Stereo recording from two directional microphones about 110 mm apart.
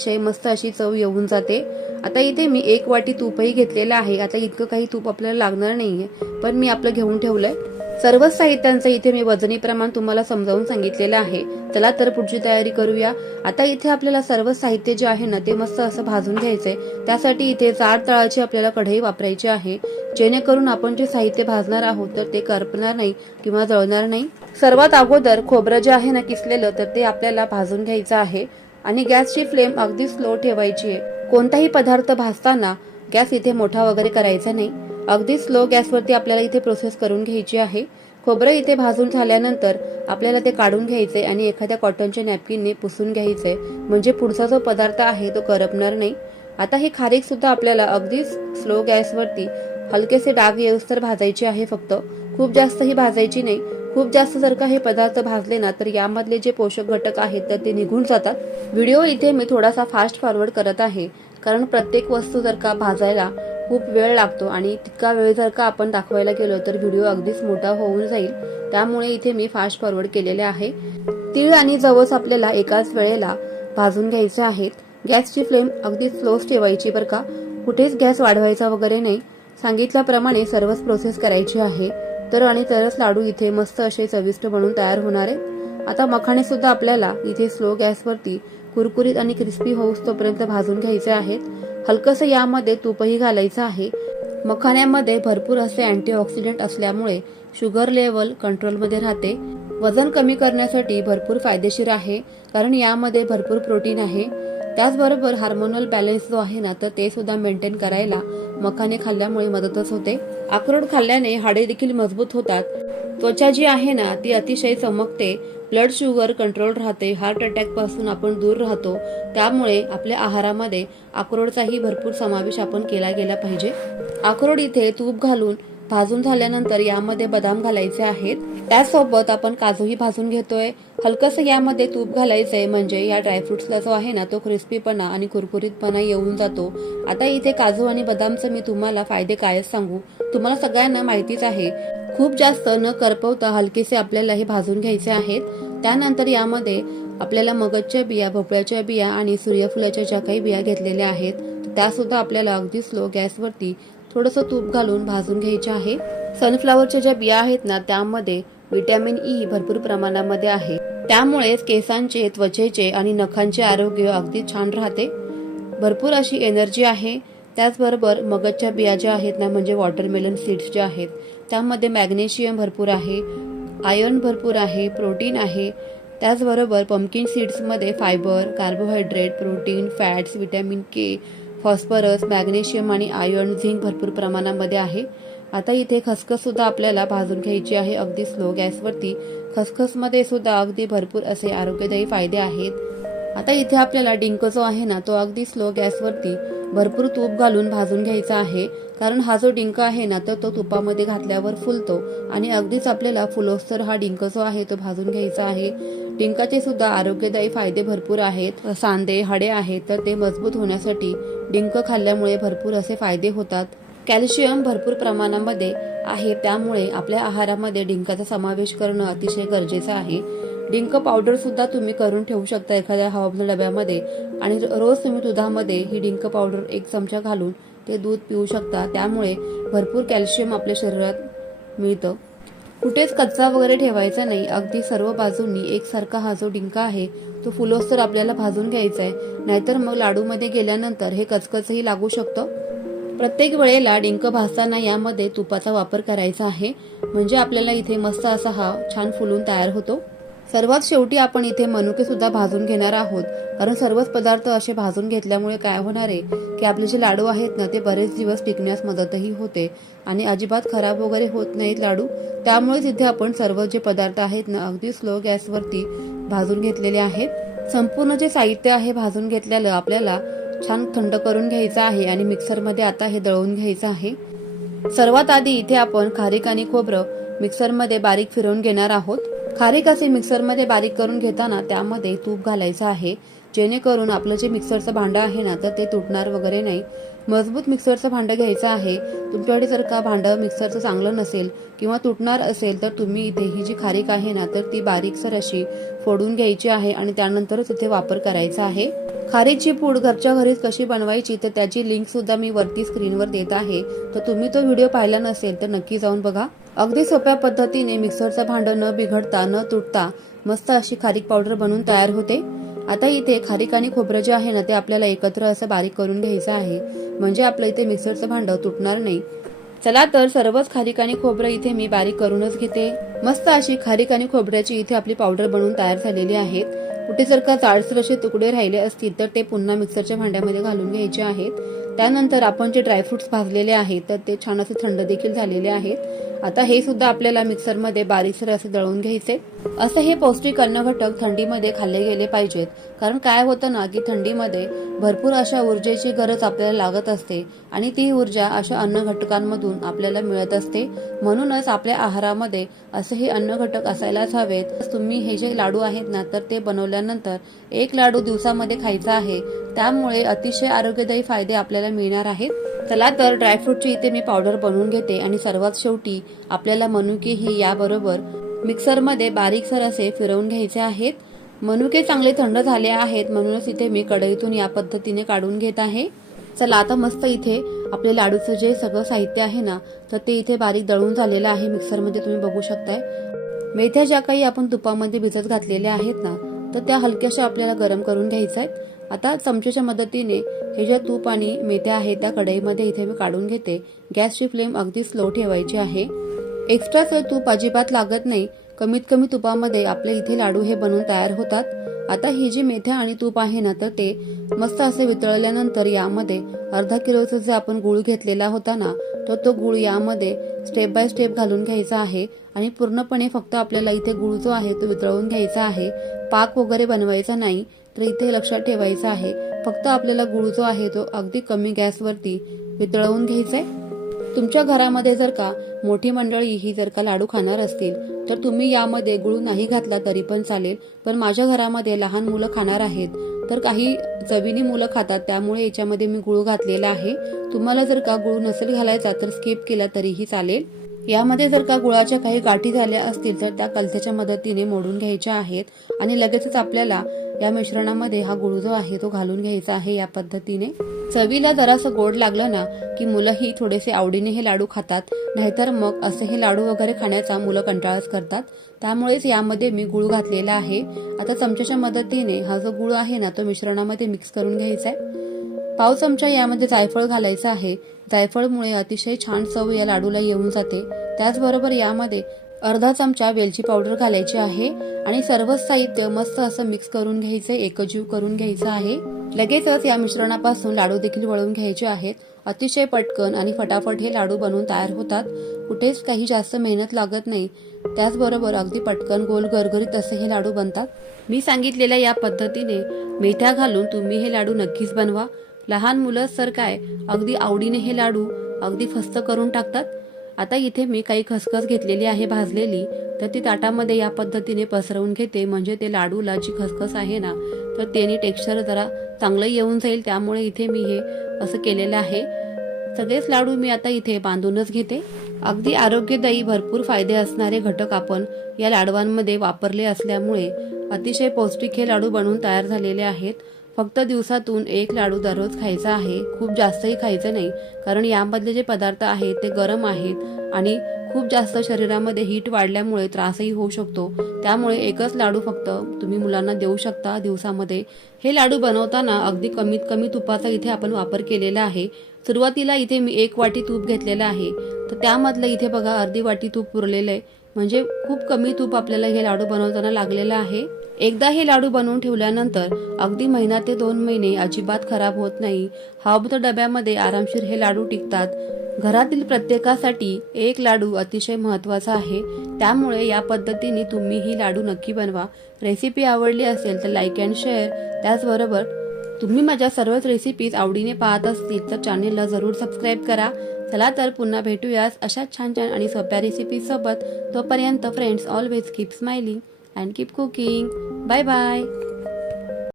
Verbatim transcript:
मस्त अशी चव येऊन जाते। आता इथे मी एक वाटी तूपही घेतलेलं आहे। आता इतकं काही तूप आपल्याला लागणार नाहीये, पण मी आपलं घेऊन ठेवलंय। सर्व साहित्यांचं इथे मी वजनी प्रमाण तुम्हाला समजावून सांगितलेलं आहे। चला तर पुढची तयारी करूया। आता इथे आपल्याला सर्व साहित्य जे आहे ना ते मस्त असं भाजून घ्यायचंय। त्यासाठी इथे जाड तळाची आपल्याला कढई वापरायची आहे, जेणेकरून आपण जे साहित्य भाजणार आहोत तर ते करपणार नाही किंवा जळणार नाही। सर्वात अगोदर खोबरं जे आहे ना किसलेलं तर ते आपल्याला भाजून घ्यायचं आहे आणि गॅसची फ्लेम अगदी स्लो ठेवायची आहे। कोणताही पदार्थ भाजताना गॅस इथे मोठा वगैरे करायचा नाही, अगदी स्लो गॅसवरती आपल्याला इथे प्रोसेस करून घ्यायची आहे। खोबरं इथे भाजून झाल्यानंतर आपल्याला ते काढून घ्यायचे आणि एखाद्या कॉटनच्या नॅपकिनने पुसून घ्यायचे, म्हणजे पुढचा जो पदार्थ आहे तो करपणार नाही। आता हे खारीक सुद्धा आपल्याला अगदी स्लो गॅसवरती हलकेसे डाग येऊस्तर भाजायचे आहे, फक्त खूप जास्त ही भाजायची नाही। खूप जास्त जर का हे पदार्थ भाजले ना तर यामधले जे पोषक घटक आहेत तर ते निघून जातात। व्हिडिओ इथे मी थोडासा फास्ट फॉरवर्ड करत आहे, कारण प्रत्येक वस्तू जर का भाजायला खूप वेळ लागतो आणि तितका वेळ जर का आपण दाखवायला गेलो तर व्हिडिओ अगदीच मोठा होऊन जाईल, त्यामुळे इथे मी फास्ट फॉरवर्ड केलेले आहे। तीळ आणि जवस आपल्याला एकाच वेळेला भाजून घ्यायचे आहेत। गॅसची फ्लेम अगदी स्लोच ठेवायची बरं का, कुठेच गॅस वाढवायचा वगैरे नाही। सांगितल्याप्रमाणे सर्वच प्रोसेस करायची आहे, तर आणि तरच लाडू इथे मस्त असे चविष्ट बनून तयार होणार आहेत। आता मखाणे सुद्धा आपल्याला इथे स्लो गॅसवरती कुरकुरीत आणि क्रिस्पी होऊस तोपर्यंत भाजून घ्यायचे आहेत। हलकसं यामध्ये तूपही घालायचं आहे। मखाण्यामध्ये भरपूर असे अँटीऑक्सिडंट असल्यामुळे शुगर लेवल कंट्रोलमध्ये राहते, वजन कमी करण्यासाठी भरपूर फायदेशीर आहे, कारण यामध्ये भरपूर प्रोटीन आहे। त्याचबरोबर हार्मोनल बॅलन्स जो आहे ना तर ते सुद्धा मेंटेन करायला मखाने खाल्ल्यामुळे मदतच होते। अक्रोड खाल्ल्याने हाडे देखील मजबूत होतात, त्वचा जी आहे ना ती अतिशय चमकते, ब्लड शुगर कंट्रोल राहते, हार्ट अटॅक पासून आपण दूर राहतो। त्यामुळे आपल्या आहारामध्ये अक्रोडचाही भरपूर समावेश आपण केला गेला पाहिजे। अक्रोड इथे तूप घालून भाजून झाल्यानंतर यामध्ये बदाम घालायचे आहेत, त्यासोबत आपण काजूही भाजून घेतोय। हलकसं यामध्ये तूप घालायचंय, म्हणजे या ड्रायफ्रुट्सला जो आहे ना तो क्रिस्पीपणा आणि कुरकुरीतपणा येऊन जातो। आता इथे काजू आणि बदामचं मी तुम्हाला फायदे कायच सांगू, तुम्हाला सगळ्यांना माहितीच आहे। खूप जास्त न करपवता हलकेसे आपल्याला हे भाजून घ्यायचे आहेत। त्यानंतर यामध्ये आपल्याला मगजच्या बिया, भोपळ्याच्या बिया आणि सूर्यफुलाच्या ज्या काही बिया घेतलेल्या आहेत त्या सुद्धा आपल्याला अगदी स्लो गॅसवरती थोडंसं तूप घालून भाजून घ्यायचे आहे। सनफ्लावरच्या ज्या बिया आहेत ना त्यामध्ये व्हिटॅमिन ई भरपूर प्रमाणामध्ये आहे, त्यामुळे केसांचे, त्वचेचे आणि नखांचे आरोग्य अगदी छान राहते, भरपूर अशी एनर्जी आहे। त्याचबरोबर मगजच्या बिया ज्या आहेत ना म्हणजे वॉटरमेलन सीड्स ज्या आहेत त्यामध्ये मॅग्नेशियम भरपूर आहे, आयर्न भरपूर आहे, प्रोटीन आहे। त्याचबरोबर pumpkin सीड्समध्ये fibre, carbohydrate, protein, fats, vitamin K, phosphorus, magnesium आणि आयर्न, झिंक भरपूर प्रमाणामध्ये आहे। आता इथे खसखस सुद्धा आपल्याला भाजून घ्यायची आहे अगदी स्लो गॅसवरती। खसखसमध्ये सुद्धा अगदी भरपूर असे आरोग्यदायी फायदे आहेत। आता इथे आपल्याला डिंक जो आहे ना तो अगदी स्लो गॅसवरती भरपूर तूप घालून भाजून घ्यायचा आहे, कारण हा जो डिंक आहे ना तर तो तुपामध्ये घातल्यावर फुलतो आणि अगदीच आपल्याला फुलोस्तर हा डिंक जो आहे तो भाजून घ्यायचा आहे। डिंकाचे सुद्धा आरोग्यदायी फायदे भरपूर आहेत। सांधे, हाडे आहेत तर ते मजबूत होण्यासाठी डिंक खाल्ल्यामुळे भरपूर असे फायदे होतात। कॅल्शियम भरपूर प्रमाणामध्ये आहे, त्यामुळे आपल्या आहारामध्ये डिंकाचा समावेश करणं अतिशय गरजेचं आहे। डिंक पावडर सुद्धा तुम्ही करून ठेवू शकता एखाद्या हवाबंद डब्यामध्ये, आणि रोज तुम्ही दुधामध्ये ही डिंक पावडर एक चमचा घालून ते दूध पिऊ शकता, त्यामुळे भरपूर कॅल्शियम आपल्या शरीरात मिळतं। कुठेच कच्चा वगैरे ठेवायचा नाही, अगदी सर्व बाजूंनी एकसारखा हा जो डिंक आहे तो फुलोस्तर आपल्याला भाजून घ्यायचा आहे, नाहीतर मग लाडूमध्ये गेल्यानंतर हे कचकचही लागू शकतं। प्रत्येक वेळेला डिंक भाजताना यामध्ये तुपाचा वापर करायचा आहे, म्हणजे आपल्याला इथे मस्त असा हा छान फुलून तयार होतो। सर्वात शेवटी आपण इथे मनुके सुद्धा भाजून घेणार आहोत, कारण सर्वच पदार्थ असे भाजून घेतल्यामुळे काय होणार आहे की आपले जे लाडू आहेत ना ते बरेच दिवस टिकण्यास मदतही होते आणि अजिबात खराब वगैरे होत नाहीत लाडू। त्यामुळेच इथे आपण सर्व जे पदार्थ आहेत ना अगदी स्लो गॅसवरती भाजून घेतलेले आहेत। संपूर्ण जे साहित्य आहे भाजून घेतलेलं आपल्याला छान थंड करून घ्यायचं आहे आणि मिक्सरमध्ये आता हे दळून घ्यायचं आहे। सर्वात आधी इथे आपण खारीक आणि खोबरं मिक्सरमध्ये बारीक फिरवून घेणार आहोत। खारीक असे मिक्सरमध्ये बारीक करून घेताना त्यामध्ये तूप घालायचं आहे, जेणेकरून आपलं जे मिक्सरचं भांडं आहे ना तर ते तुटणार वगैरे नाही। मजबूत मिक्सरचं भांडं घ्यायचं आहे। तुमच्याकडे जर का भांडं मिक्सरचं चांगलं नसेल किंवा तुटणार असेल तर तुम्ही इथे ही जी खारीक आहे ना तर ती बारीकसर अशी फोडून घ्यायची आहे आणि त्यानंतरच इथे वापर करायचा आहे। खारीकची पूड घरच्या घरीच कशी बनवायची तर त्याची लिंक सुद्धा मी वरती स्क्रीनवर देत आहे, तर तुम्ही तो व्हिडिओ पाहिला नसेल तर नक्की जाऊन बघा। अगदी सोप्या पद्धतीने मिक्सरचं भांडं न बिघडता न तुटता मस्त अशी खारीक पावडर बनवून तयार होते। आता इथे खारीक आणि खोबरं जे आहे ना ते आपल्याला एकत्र असं बारीक करून घ्यायचं आहे, म्हणजे आपलं इथे मिक्सरचं भांडं तुटणार नाही। चला तर सर्वच खारीक आणि खोबरं इथे मी बारीक करूनच घेते। मस्त अशी खारीक आणि खोबऱ्याची इथे आपली पावडर बनवून तयार झालेली आहे। कुठे जर का जाडसर असे तुकडे राहिले असतील तर ते पुन्हा मिक्सरच्या भांड्यामध्ये घालून घ्यायचे आहेत। त्यानंतर आपण जे ड्रायफ्रुट्स भाजलेले आहेत तर ते छान असे थंड देखील झालेले आहेत। आता हे सुद्धा आपल्याला मिक्सरमध्ये बारीकसर असे दळून घ्यायचे। असं हे पौष्टिक अन्न घटक थंडीमध्ये खाल्ले गेले पाहिजेत, कारण काय होतं ना की थंडीमध्ये भरपूर अशा ऊर्जेची गरज आपल्याला लागत असते आणि ती ऊर्जा अशा अन्न घटकांमधून आपल्याला मिळत असते। म्हणूनच आपल्या आहारामध्ये असे हे अन्न घटक असायलाच हवेत। तुम्ही हे जे लाडू आहेत ना तर ते बनवल्यानंतर एक लाडू दिवसामध्ये खायचा आहे, त्यामुळे अतिशय आरोग्यदायी फायदे आपल्याला मिळणार आहेत। चला तर ड्रायफ्रूटची इथे मी पावडर बनवून घेते आणि सर्वात शेवटी आपल्याला मनुके ही याबरोबर मिक्सरमध्ये बारीकसर असे फिरवून घ्यायचे आहेत। मनुके चांगले थंड झाले आहेत म्हणूनच इथे मी कढईतून या पद्धतीने काढून घेत आहे। चला आता मस्त इथे आपले लाडूचं जे सगळं साहित्य आहे ना तर ते इथे बारीक दळून झालेलं आहे मिक्सरमध्ये, तुम्ही बघू शकताय। मेथ्या ज्या काही आपण तुपामध्ये भिजत घातलेल्या आहेत ना तर त्या हलक्याशा आपल्याला गरम करून घ्यायच्या आहेत। आता चमच्याच्या मदतीने हे जे तूप आणि मेथ्या आहेत त्या कढईमध्ये इथे मी काढून घेते। गॅसची फ्लेम अगदी स्लो ठेवायची आहे। एक्स्ट्रा तूप अजिबात लागत नाही, कमीत कमी तुपामध्ये आपले इथे लाडू हे बनवून तयार होतात। आता ही जी मेथ्या आणि तूप आहे ना तर ते मस्त असे वितळल्यानंतर यामध्ये अर्धा किलोचा जे आपण गुळ घेतलेला होता ना तर तो गुळ यामध्ये स्टेप बाय स्टेप घालून घ्यायचा आहे आणि पूर्णपणे फक्त आपल्याला इथे गुळ जो आहे तो वितळवून घ्यायचा आहे। पाक वगैरे बनवायचा नाही, तर इथे लक्षात ठेवायचं आहे फक्त आपल्याला गुळ जो आहे तो अगदी कमी गॅसवरती वितळवून घ्यायचा आहे। तुमच्या घरामध्ये जर का मोठी मंडळी ही जर का लाडू खाणार असतील तर तुम्ही यामध्ये गुळ नाही घातला तरी पण चालेल, पण माझ्या घरामध्ये लहान मुलं खाणार आहेत तर काही चवीनी मुलं खातात त्यामुळे याच्यामध्ये मी गुळ घातलेला आहे। तुम्हाला जर का गुळ नसेल घालायचा तर स्किप केला तरीही चालेल। यामध्ये जर का गुळाच्या काही गाठी झाल्या असतील तर त्या कलथ्याच्या मदतीने मोडून घ्यायच्या आहेत आणि लगेचच आपल्याला या मिश्रणामध्ये हा गुळ जो आहे तो घालून घ्यायचा आहे। या पद्धतीने चवीला जरासं गोड लागलं ना की मुलंही थोडेसे आवडीने हे लाडू खातात, नाहीतर मग असे हे लाडू वगैरे खाण्याचा मुलं कंटाळाच करतात, त्यामुळेच यामध्ये मी गुळ घातलेला आहे। आता चमच्याच्या मदतीने हा जो गुळ आहे ना तो मिश्रणामध्ये मिक्स करून घ्यायचा आहे। पाव चमचा यामध्ये जायफळ घालायचं आहे। जायफळमुळे अतिशय छान चव या लाडूला येऊन जाते। त्याचबरोबर यामध्ये अर्धा चमचा वेलची पावडर घालायची आहे आणि सर्व साहित्य मस्त असं मिक्स करून घ्यायचे, एकजीव करून घ्यायचं आहे। लगेचच या मिश्रणापासून लाडू देखील वळून घ्यायचे आहेत। अतिशय पटकन आणि फटाफट हे लाडू बनवून तयार होतात, कुठेच काही जास्त मेहनत लागत नाही। त्याचबरोबर अगदी पटकन गोल गरगरीत असे हे लाडू बनतात। मी सांगितलेल्या या पद्धतीने मेथ्या घालून तुम्ही हे लाडू नक्कीच बनवा। लहान मुलं सर काय अगदी आवडीने हे लाडू अगदी फस्त करून टाकतात। आता इथे मी काही खसखस घेतलेली आहे भाजलेली, तर ती ताटामध्ये या पद्धतीने पसरवून घेते, म्हणजे ते लाडूला जी खसखस आहे ना तर त्याने टेक्स्चर जरा चांगलं येऊन जाईल, त्यामुळे इथे मी हे असं केलेलं आहे। सगळेच लाडू मी आता इथे बांधूनच घेते। अगदी आरोग्यदायी भरपूर फायदे असणारे घटक आपण या लाडवांमध्ये वापरले असल्यामुळे अतिशय पौष्टिक हे लाडू बनवून तयार झालेले आहेत। फक्त दिवसातून एक लाडू दररोज खायचा आहे, खूप जास्तही खायचं नाही, कारण यामधले जे पदार्थ आहेत ते गरम आहेत आणि खूप जास्त शरीरामध्ये हीट वाढल्यामुळे त्रासही होऊ शकतो। त्यामुळे एकच लाडू फक्त तुम्ही मुलांना देऊ शकता दिवसामध्ये। हे लाडू बनवताना अगदी कमीत कमी तुपाचा इथे आपण वापर केलेला आहे। सुरुवातीला इथे मी एक वाटी तूप घेतलेलं आहे, तर त्यामधलं इथे बघा अर्धी वाटी तूप पुरलेलं आहे, म्हणजे खूप कमी तूप आपल्याला हे लाडू बनवताना लागलेलं आहे। एकदा हे लाडू बनवून ठेवल्यानंतर अगदी महिना ते दोन महिने अजिबात खराब होत नाही। हवाबंद डब्यामध्ये आरामशीर हे लाडू टिकतात। घरातील प्रत्येकासाठी एक लाडू अतिशय महत्त्वाचा आहे, त्यामुळे या पद्धतीने तुम्ही ही लाडू नक्की बनवा। रेसिपी आवडली असेल तर लाईक अँड शेअर। त्याचबरोबर तुम्ही माझ्या सर्वच रेसिपीज आवडीने पाहत असतील तर चॅनेलला जरूर सबस्क्राईब करा। चला तर पुन्हा भेटूयाच अशा छान छान आणि सोप्या रेसिपीज सोबत। तोपर्यंत friends always keep smiling and keep cooking. Bye bye.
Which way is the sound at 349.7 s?
40° right (ahead or behind).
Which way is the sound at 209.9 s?
40° right (ahead or behind).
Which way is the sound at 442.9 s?
45° right (ahead or behind).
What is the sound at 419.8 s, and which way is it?
A woman's voice, 40° right (ahead or behind).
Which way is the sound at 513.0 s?
45° right (ahead or behind).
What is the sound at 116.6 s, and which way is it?
A woman's voice, 55° right (ahead or behind).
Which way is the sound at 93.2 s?
35° right (ahead or behind).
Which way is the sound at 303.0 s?
35° right (ahead or behind).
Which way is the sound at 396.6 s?
40° right (ahead or behind).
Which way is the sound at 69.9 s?
45° right (ahead or behind).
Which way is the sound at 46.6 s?
35° right (ahead or behind).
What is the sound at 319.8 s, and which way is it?
A woman's voice, 50° right (ahead or behind).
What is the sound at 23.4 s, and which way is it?
A woman's voice, 35° right (ahead or behind).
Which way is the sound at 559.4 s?
50° right (ahead or behind).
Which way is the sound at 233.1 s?
40° right (ahead or behind).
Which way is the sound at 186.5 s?
40° right (ahead or behind).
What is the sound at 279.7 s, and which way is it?
A woman's voice, 40° right (ahead or behind).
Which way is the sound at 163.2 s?
45° right (ahead or behind).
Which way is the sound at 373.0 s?
45° right (ahead or behind).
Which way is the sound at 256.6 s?
35° right (ahead or behind).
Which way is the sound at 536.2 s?
45° right (ahead or behind).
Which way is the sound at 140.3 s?
45° right (ahead or behind).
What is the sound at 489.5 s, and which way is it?
A woman's voice, 40° right (ahead or behind).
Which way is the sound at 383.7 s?
50° right (ahead or behind).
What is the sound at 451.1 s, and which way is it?
A woman's voice, 45° right (ahead or behind).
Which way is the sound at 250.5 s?
35° right (ahead or behind).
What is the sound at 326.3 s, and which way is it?
A woman's voice, 45° right (ahead or behind).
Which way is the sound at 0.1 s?
40° right (ahead or behind).